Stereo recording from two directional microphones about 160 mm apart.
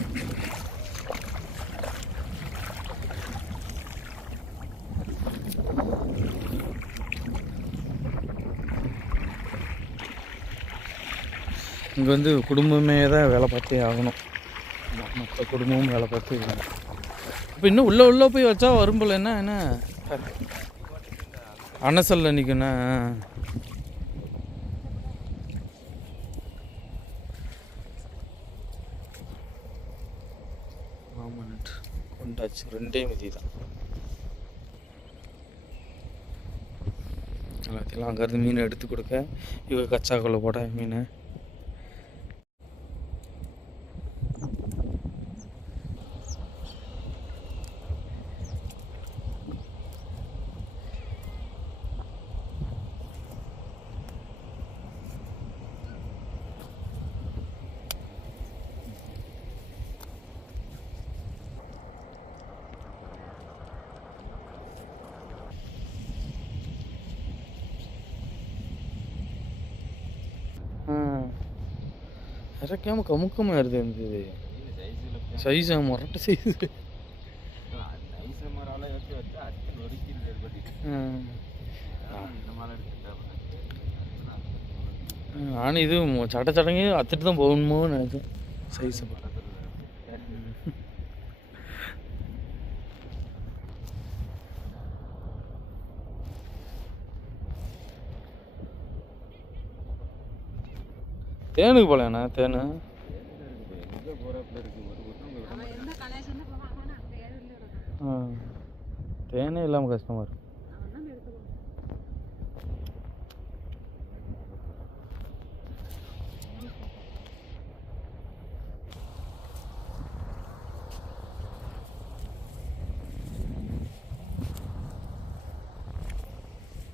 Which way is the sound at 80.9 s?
10° left (ahead or behind).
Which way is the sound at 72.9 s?
10° left (ahead or behind).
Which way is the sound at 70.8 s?
20° right (ahead or behind).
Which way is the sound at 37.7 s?
Centre (ahead or behind).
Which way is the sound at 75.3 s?
Centre (ahead or behind).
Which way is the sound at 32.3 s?
Centre (ahead or behind).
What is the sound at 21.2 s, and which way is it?
Speech, centre (ahead or behind).